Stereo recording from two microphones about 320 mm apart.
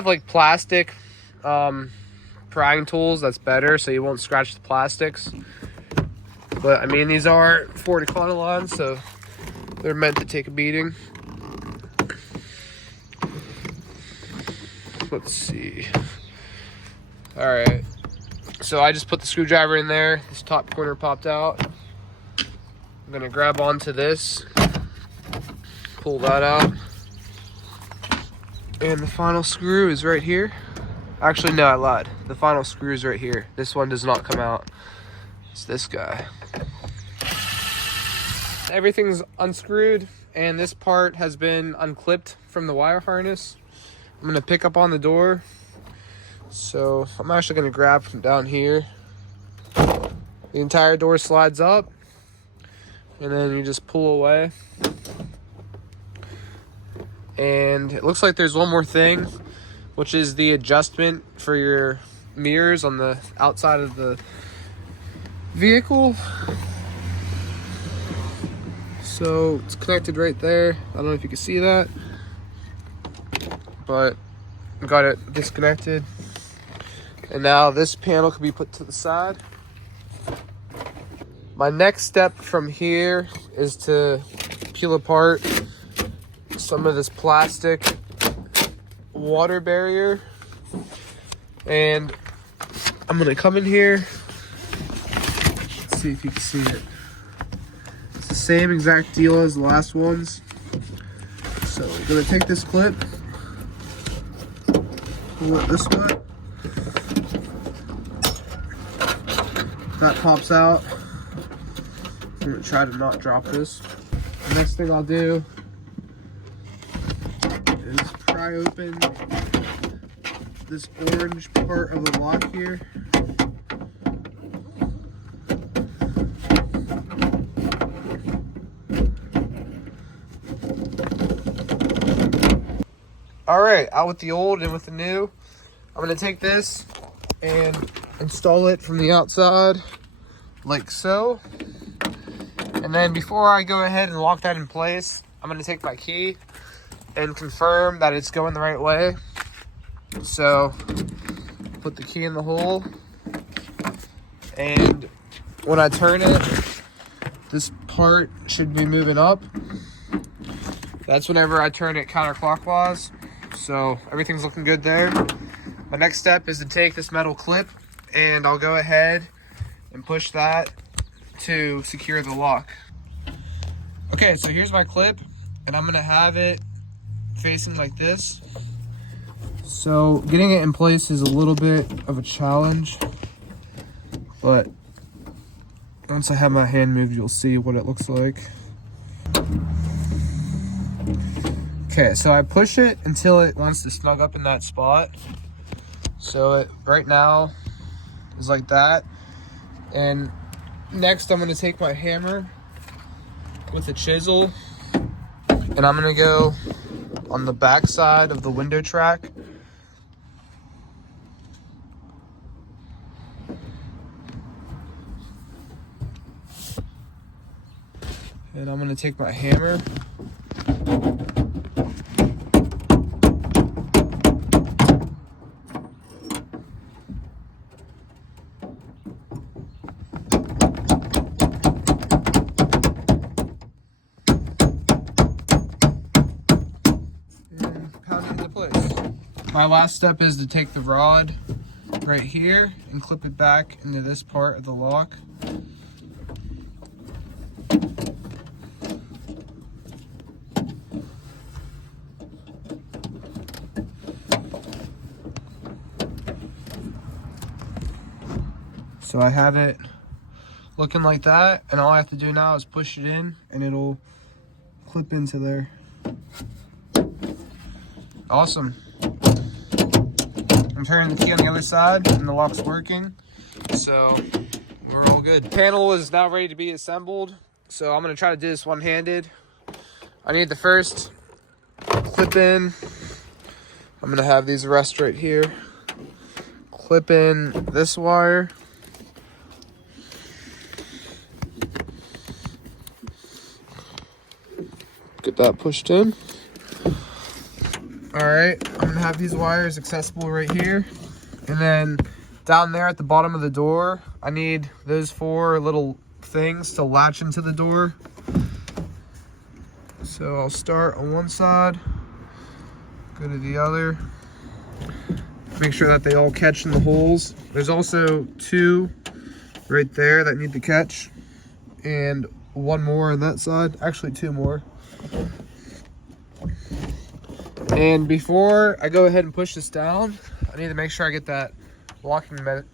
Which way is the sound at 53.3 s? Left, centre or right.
Centre.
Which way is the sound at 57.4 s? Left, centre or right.
Right.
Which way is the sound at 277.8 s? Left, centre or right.
Right.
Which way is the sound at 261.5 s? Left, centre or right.
Centre.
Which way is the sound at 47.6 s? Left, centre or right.
Right.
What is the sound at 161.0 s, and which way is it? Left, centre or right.
Speech, centre.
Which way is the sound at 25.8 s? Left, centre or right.
Centre.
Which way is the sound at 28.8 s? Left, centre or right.
Centre.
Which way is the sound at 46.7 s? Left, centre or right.
Right.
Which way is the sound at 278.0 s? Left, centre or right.
Right.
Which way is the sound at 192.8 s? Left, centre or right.
Right.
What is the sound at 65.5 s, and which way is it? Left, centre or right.
Speech, right.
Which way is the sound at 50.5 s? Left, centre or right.
Right.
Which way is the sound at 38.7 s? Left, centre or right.
Right.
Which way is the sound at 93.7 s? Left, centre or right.
Left.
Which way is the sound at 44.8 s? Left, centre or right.
Right.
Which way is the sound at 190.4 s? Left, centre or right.
Centre.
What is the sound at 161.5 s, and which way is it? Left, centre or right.
Speech, centre.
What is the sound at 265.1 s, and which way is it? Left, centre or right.
Speech, right.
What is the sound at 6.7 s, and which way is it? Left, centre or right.
Speech, centre.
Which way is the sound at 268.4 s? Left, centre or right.
Centre.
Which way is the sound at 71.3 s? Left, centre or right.
Centre.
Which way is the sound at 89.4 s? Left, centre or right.
Centre.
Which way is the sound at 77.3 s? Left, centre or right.
Centre.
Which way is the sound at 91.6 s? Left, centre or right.
Centre.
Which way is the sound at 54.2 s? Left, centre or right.
Right.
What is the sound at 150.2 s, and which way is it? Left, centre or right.
Speech, centre.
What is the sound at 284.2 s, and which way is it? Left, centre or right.
Speech, centre.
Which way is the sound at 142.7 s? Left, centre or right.
Centre.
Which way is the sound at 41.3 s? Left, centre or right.
Right.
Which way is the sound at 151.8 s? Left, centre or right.
Centre.